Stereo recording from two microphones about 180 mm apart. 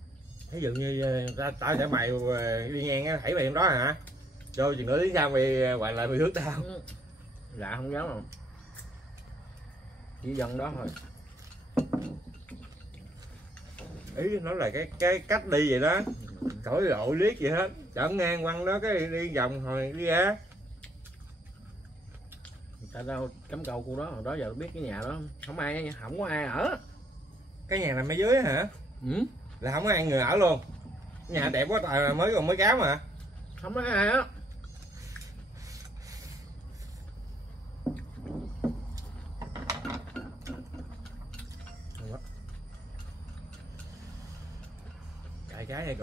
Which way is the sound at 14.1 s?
15° right (ahead or behind).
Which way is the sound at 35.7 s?
20° right (ahead or behind).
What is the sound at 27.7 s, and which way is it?
Speech, 20° right (ahead or behind).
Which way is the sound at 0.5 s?
20° right (ahead or behind).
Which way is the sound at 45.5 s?
20° right (ahead or behind).